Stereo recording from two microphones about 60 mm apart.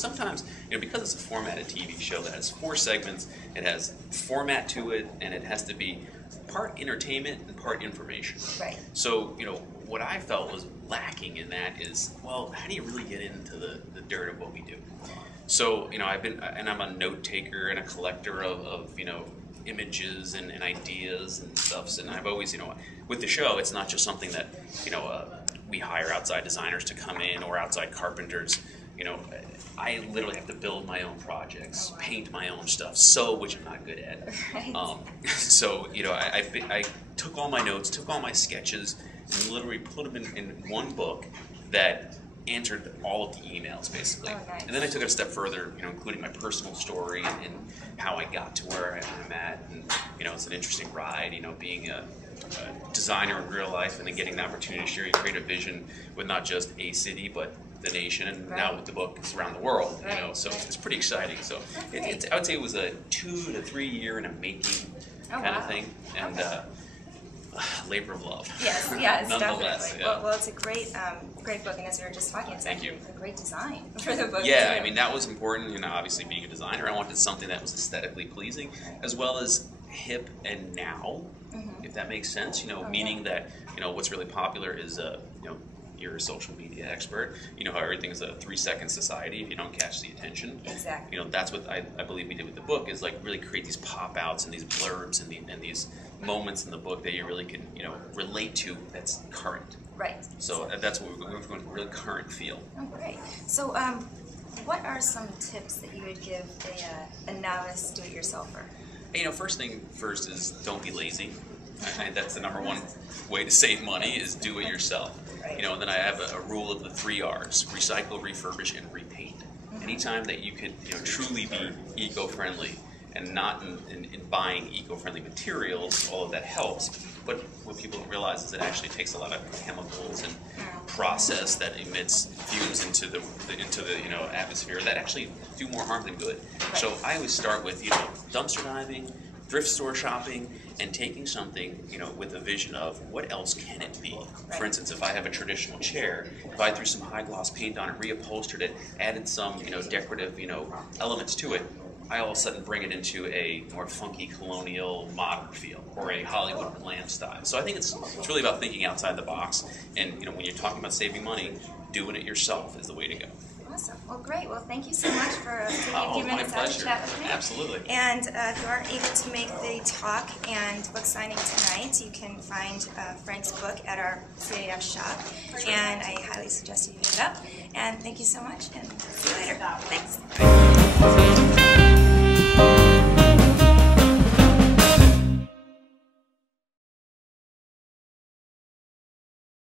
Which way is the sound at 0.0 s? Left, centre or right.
Centre.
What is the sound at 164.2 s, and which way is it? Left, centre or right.
A man's voice, centre.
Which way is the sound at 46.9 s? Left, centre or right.
Centre.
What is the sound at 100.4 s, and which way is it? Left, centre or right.
A woman's voice, centre.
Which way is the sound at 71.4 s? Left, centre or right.
Centre.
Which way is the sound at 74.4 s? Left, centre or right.
Centre.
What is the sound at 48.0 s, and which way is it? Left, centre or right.
Speech, centre.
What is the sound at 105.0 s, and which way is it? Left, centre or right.
Speech, centre.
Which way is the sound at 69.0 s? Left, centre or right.
Right.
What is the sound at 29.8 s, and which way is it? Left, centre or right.
A man's voice, centre.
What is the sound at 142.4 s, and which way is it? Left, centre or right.
A man's voice, centre.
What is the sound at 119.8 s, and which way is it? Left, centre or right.
A man's voice, centre.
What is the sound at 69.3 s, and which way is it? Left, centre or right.
Speech, centre.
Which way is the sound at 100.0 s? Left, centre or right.
Centre.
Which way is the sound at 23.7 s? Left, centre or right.
Centre.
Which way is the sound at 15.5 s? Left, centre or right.
Centre.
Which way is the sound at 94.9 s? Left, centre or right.
Centre.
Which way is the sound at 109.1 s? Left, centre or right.
Centre.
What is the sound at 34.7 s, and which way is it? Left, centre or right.
A man's voice, centre.